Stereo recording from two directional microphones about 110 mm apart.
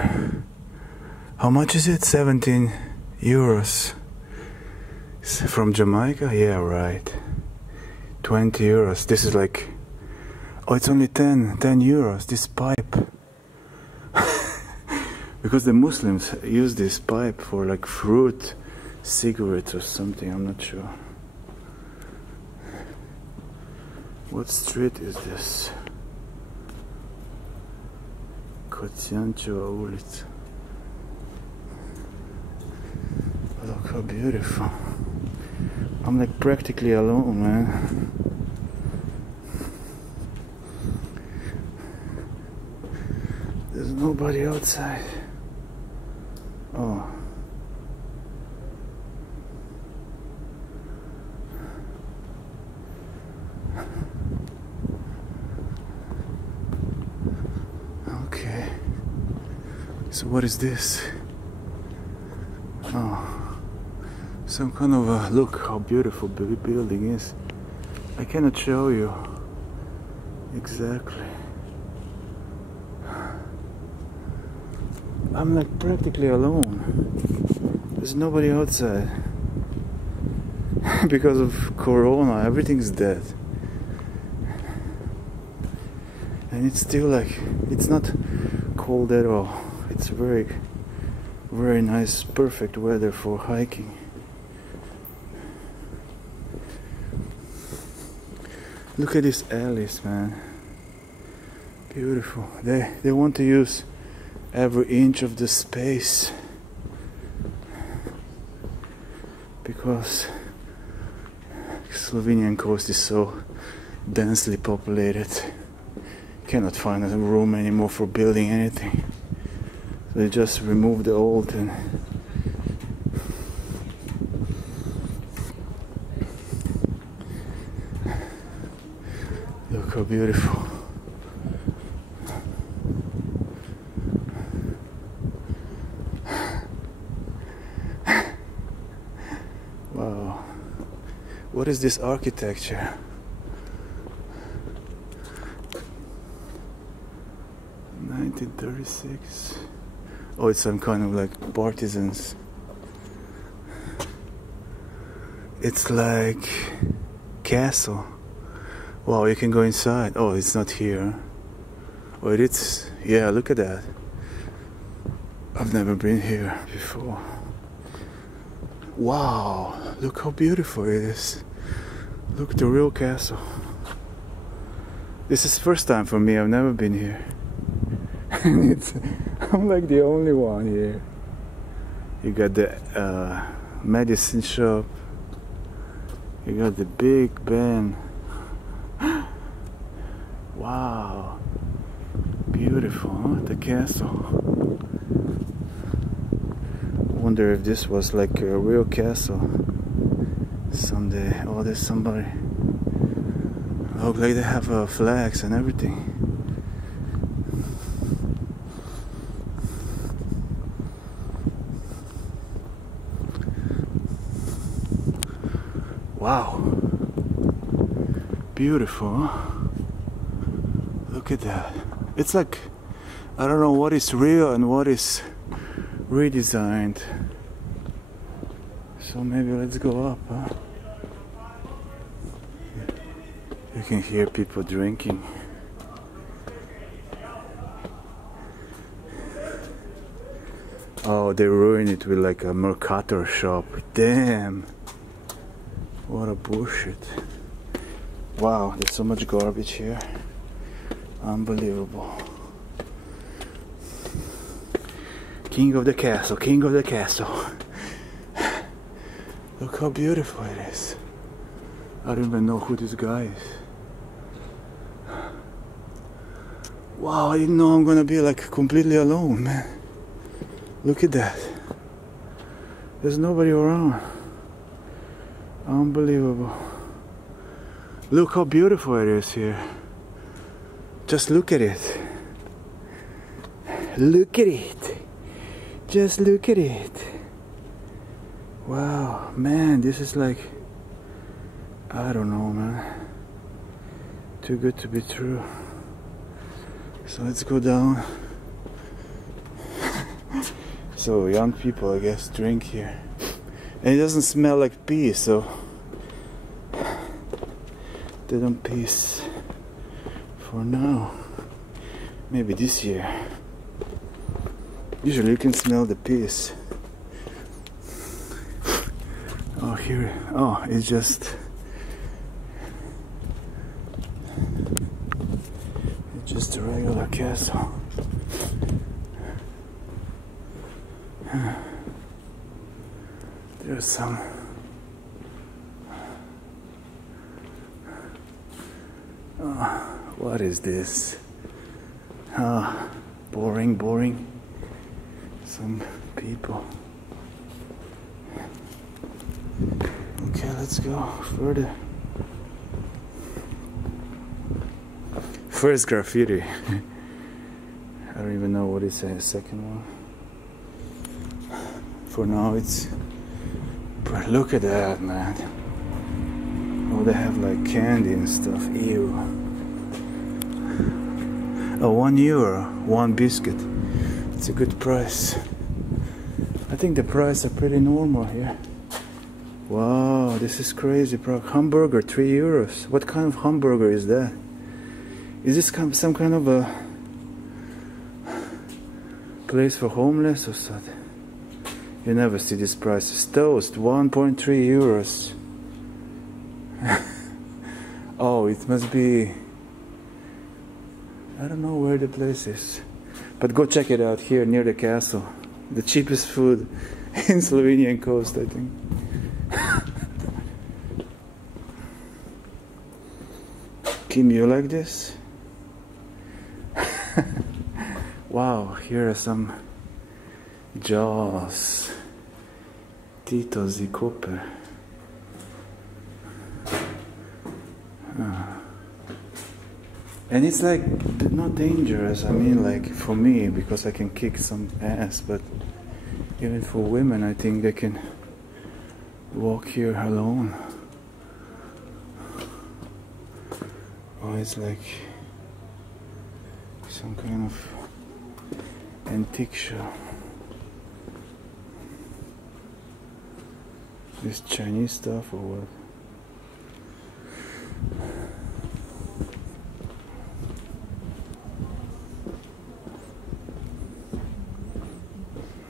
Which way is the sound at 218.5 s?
10° right (ahead or behind).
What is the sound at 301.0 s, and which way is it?
Speech, 10° right (ahead or behind).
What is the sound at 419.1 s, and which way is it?
Speech, 15° right (ahead or behind).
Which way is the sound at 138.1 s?
10° right (ahead or behind).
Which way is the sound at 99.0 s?
Centre (ahead or behind).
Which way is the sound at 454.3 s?
10° right (ahead or behind).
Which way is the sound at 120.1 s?
15° right (ahead or behind).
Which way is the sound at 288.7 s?
15° right (ahead or behind).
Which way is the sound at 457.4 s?
20° right (ahead or behind).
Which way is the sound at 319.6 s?
15° right (ahead or behind).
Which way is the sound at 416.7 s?
15° right (ahead or behind).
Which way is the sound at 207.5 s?
40° right (ahead or behind).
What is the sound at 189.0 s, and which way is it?
Gasp, 15° right (ahead or behind).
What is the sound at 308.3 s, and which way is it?
A man's voice, 10° right (ahead or behind).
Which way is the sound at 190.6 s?
15° right (ahead or behind).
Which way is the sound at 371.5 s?
Centre (ahead or behind).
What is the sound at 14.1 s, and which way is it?
Speech, 30° right (ahead or behind).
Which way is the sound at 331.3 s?
15° right (ahead or behind).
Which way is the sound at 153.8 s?
Centre (ahead or behind).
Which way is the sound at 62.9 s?
5° right (ahead or behind).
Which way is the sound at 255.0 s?
15° right (ahead or behind).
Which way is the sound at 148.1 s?
15° right (ahead or behind).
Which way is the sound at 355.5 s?
Centre (ahead or behind).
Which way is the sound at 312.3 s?
10° right (ahead or behind).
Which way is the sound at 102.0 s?
10° right (ahead or behind).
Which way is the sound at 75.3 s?
40° right (ahead or behind).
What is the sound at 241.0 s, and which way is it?
Speech, 30° right (ahead or behind).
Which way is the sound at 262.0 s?
15° right (ahead or behind).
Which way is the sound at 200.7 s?
10° right (ahead or behind).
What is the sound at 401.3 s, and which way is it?
Speech, 20° right (ahead or behind).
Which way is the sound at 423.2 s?
5° right (ahead or behind).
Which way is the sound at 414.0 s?
5° right (ahead or behind).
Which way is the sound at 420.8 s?
10° right (ahead or behind).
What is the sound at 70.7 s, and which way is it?
Speech, 15° right (ahead or behind).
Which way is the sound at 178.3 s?
15° right (ahead or behind).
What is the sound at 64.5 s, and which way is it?
Speech, 5° right (ahead or behind).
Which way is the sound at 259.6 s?
5° right (ahead or behind).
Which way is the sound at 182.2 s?
15° right (ahead or behind).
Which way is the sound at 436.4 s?
20° right (ahead or behind).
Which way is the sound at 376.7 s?
15° right (ahead or behind).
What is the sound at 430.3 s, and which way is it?
Speech, 20° right (ahead or behind).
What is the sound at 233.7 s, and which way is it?
Speech, 25° right (ahead or behind).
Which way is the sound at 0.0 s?
5° right (ahead or behind).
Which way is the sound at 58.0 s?
Centre (ahead or behind).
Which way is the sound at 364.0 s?
5° right (ahead or behind).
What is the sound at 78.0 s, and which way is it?
Speech, 15° right (ahead or behind).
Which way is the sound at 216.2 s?
20° right (ahead or behind).